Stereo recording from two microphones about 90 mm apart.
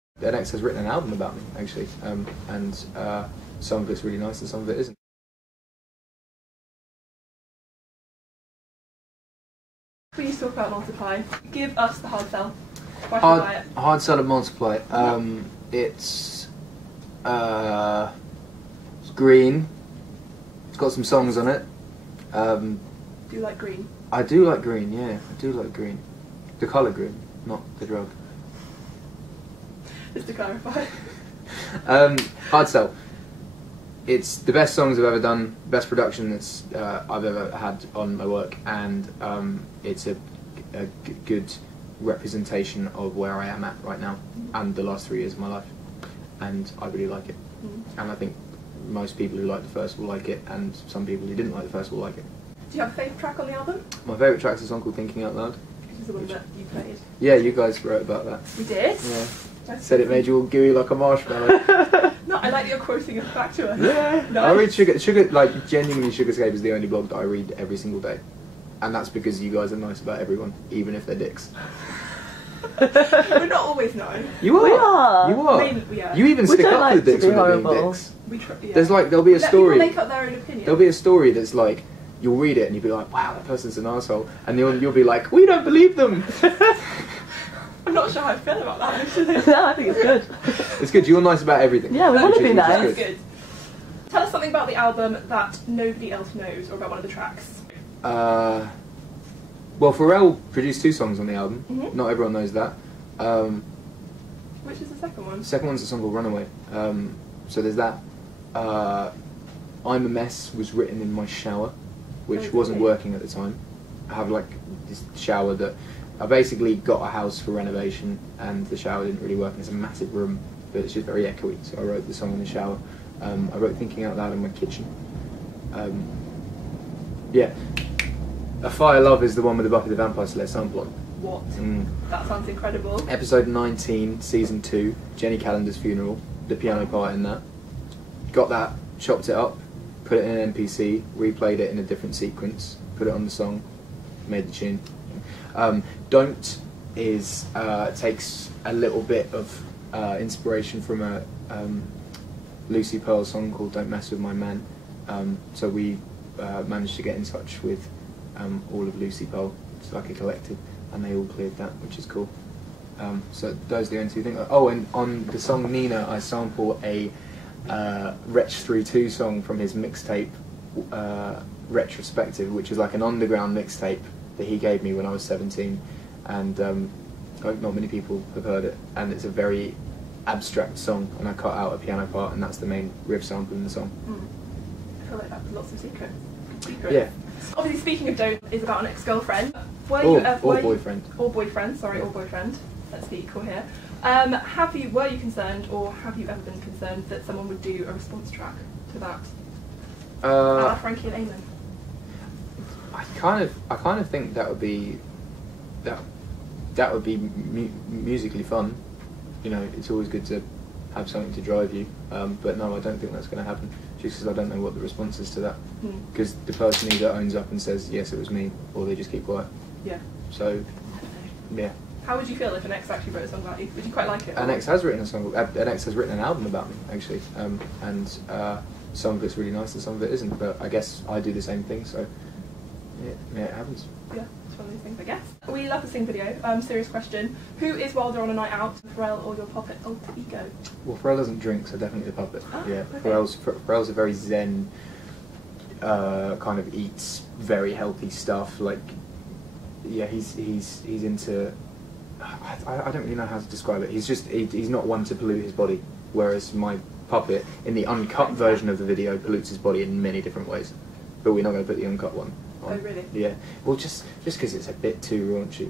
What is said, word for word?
edX has written an album about me, actually, um, and uh, some of it's really nice and some of it isn't. Please talk about Multiply. Give us the hard sell. Why should hard, buy it? Hard sell of Multiply. Um, it's, uh, it's green. It's got some songs on it. Um, do you like green? I do like green, yeah. I do like green. The colour green, not the drug. Just to clarify. um, hard sell. It's the best songs I've ever done, best production that's uh, I've ever had on my work, and um, it's a, a g good representation of where I am at right now and the last three years of my life, and I really like it. Mm. And I think most people who like the first will like it, and some people who didn't like the first will like it. Do you have a favourite track on the album? My favourite track is a song called Thinking Out Loud. Which is the one that you played. Yeah, you guys wrote about that. We did? Yeah. That's Said it made you all gooey like a marshmallow. No, I like that you're quoting it back to us. Yeah. Nice. I read Sugar, Sugar, like genuinely Sugarscape is the only blog that I read every single day. And that's because you guys are nice about everyone, even if they're dicks. We're not always nice. You are. We are. You are. I mean, yeah. You even we stick up like for the dicks when they're being dicks. We try, yeah. There's like, there'll be a Let story. People make up their own opinion. There'll be a story that's like, you'll read it and you'll be like, wow, that person's an arsehole. And you'll, you'll be like, we don't believe them. I'm not sure how I feel about that, actually. No, I think it's good. It's good, you're nice about everything. Yeah, we want to be nice. It's good. Tell us something about the album that nobody else knows, or about one of the tracks. Uh, well, Pharrell produced two songs on the album. Mm-hmm. Not everyone knows that. Um, Which is the second one? The second one's a song called Runaway. Um, so there's that. Uh, I'm a Mess was written in my shower, which oh, wasn't okay. working at the time. I have like this shower that I basically got a house for renovation, and the shower didn't really work. And it's a massive room, but it's just very echoey. So I wrote the song in the shower. Um, I wrote Thinking Out Loud in my kitchen. Um, yeah, A Fire Love is the one with the Buffy the Vampire Slayer sample on. What? Mm. That sounds incredible. Episode nineteen, season two, Jenny Callender's funeral. The piano part in that. Got that, chopped it up, put it in an M P C, replayed it in a different sequence, put it on the song, made the tune. Um, Don't is uh, takes a little bit of uh, inspiration from a um, Lucy Pearl song called Don't Mess With My Man. Um, so we uh, managed to get in touch with um, all of Lucy Pearl, it's like a collective, and they all cleared that, which is cool. Um, so those are the only two things. Oh, and on the song Nina, I sample a uh, Wretch three two song from his mixtape uh, Retrospective, which is like an underground mixtape that he gave me when I was seventeen, and um, like not many people have heard it, and it's a very abstract song, and I cut out a piano part, and that's the main riff sample in the song. Mm. I feel like that's lots of secrets. Secrets. Yeah. Obviously, speaking of Don't, is about an ex-girlfriend. Were you, uh, or boyfriend. You, or boyfriend, sorry, or boyfriend. Let's be equal here. Um, have you, were you concerned, or have you ever been concerned that someone would do a response track to that? Uh, uh, Frankie and Eamon. I kind of, I kind of think that would be, that, that would be mu musically fun. You know, it's always good to have something to drive you. Um, but no, I don't think that's going to happen. Just because I don't know what the response is to that. Because mm. the person either owns up and says yes, it was me, or they just keep quiet. Yeah. So, yeah. How would you feel if an ex actually wrote a song about you? Would you quite like it? An ex has written a song. An ex has written an album about me, actually, um, and uh, some of it's really nice and some of it isn't. But I guess I do the same thing, so. Yeah, yeah, it happens. Yeah, it's one of these things, I guess. We love the Sing video. Um, serious question. Who is Wilder on a night out, Pharrell or your puppet alter ego? Well, Pharrell doesn't drink, so definitely the puppet. Oh, yeah, okay. Pharrell's, Pharrell's a very zen, uh, kind of eats very healthy stuff. Like, yeah, he's he's he's into. I, I don't really know how to describe it. He's just he, he's not one to pollute his body, whereas my puppet in the uncut version of the video pollutes his body in many different ways. But we're not going to put the uncut one on. Oh really? Yeah. Well, just just because it's a bit too raunchy.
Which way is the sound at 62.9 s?
30° right (ahead or behind).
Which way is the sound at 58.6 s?
20° right (ahead or behind).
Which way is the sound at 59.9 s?
Centre (ahead or behind).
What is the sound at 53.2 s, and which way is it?
A woman's voice, 25° right (ahead or behind).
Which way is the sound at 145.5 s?
Centre (ahead or behind).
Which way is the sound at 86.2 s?
35° left (ahead or behind).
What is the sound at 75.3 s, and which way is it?
Speech, centre (ahead or behind).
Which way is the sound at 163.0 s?
Centre (ahead or behind).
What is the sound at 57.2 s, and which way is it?
Speech, centre (ahead or behind).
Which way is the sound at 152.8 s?
Centre (ahead or behind).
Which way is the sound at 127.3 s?
Centre (ahead or behind).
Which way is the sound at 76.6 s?
35° left (ahead or behind).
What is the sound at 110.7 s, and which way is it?
Speech, centre (ahead or behind).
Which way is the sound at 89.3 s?
30° left (ahead or behind).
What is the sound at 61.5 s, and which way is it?
Speech, 35° left (ahead or behind).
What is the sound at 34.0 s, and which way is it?
Speech, centre (ahead or behind).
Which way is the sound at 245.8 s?
Centre (ahead or behind).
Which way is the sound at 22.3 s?
Centre (ahead or behind).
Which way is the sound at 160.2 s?
5° left (ahead or behind).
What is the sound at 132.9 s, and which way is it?
Speech, centre (ahead or behind).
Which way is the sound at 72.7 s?
30° left (ahead or behind).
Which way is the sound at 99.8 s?
Centre (ahead or behind).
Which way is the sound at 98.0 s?
Centre (ahead or behind).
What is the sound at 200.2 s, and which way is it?
Speech, centre (ahead or behind).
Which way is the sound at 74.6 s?
30° left (ahead or behind).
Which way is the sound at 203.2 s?
Centre (ahead or behind).